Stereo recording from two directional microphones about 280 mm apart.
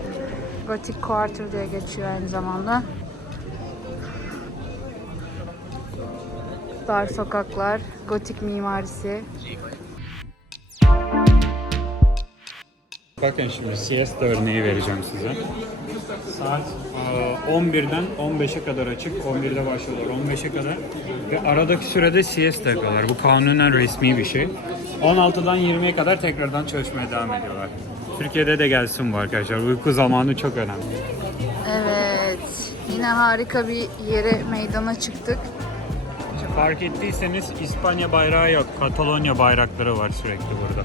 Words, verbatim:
Gothic Quarter diye geçiyor aynı zamanda. Dar sokaklar, gotik mimarisi. Bakın şimdi siesta örneği vereceğim size. Saat on birden on beşe kadar açık, on birde başlıyorlar, on beşe kadar. Ve aradaki sürede siesta yapıyorlar. Bu kanunen resmi bir şey. on altıdan yirmiye kadar tekrardan çalışmaya devam ediyorlar. Türkiye'de de gelsin bu arkadaşlar. Uyku zamanı çok önemli. Evet. Yine harika bir yere, meydana çıktık. Fark ettiyseniz İspanya bayrağı yok. Katalonya bayrakları var sürekli burada.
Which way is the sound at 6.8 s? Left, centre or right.
Centre.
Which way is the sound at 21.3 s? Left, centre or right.
Left.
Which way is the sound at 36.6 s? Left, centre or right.
Left.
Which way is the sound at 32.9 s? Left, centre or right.
Centre.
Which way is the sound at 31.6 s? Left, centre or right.
Centre.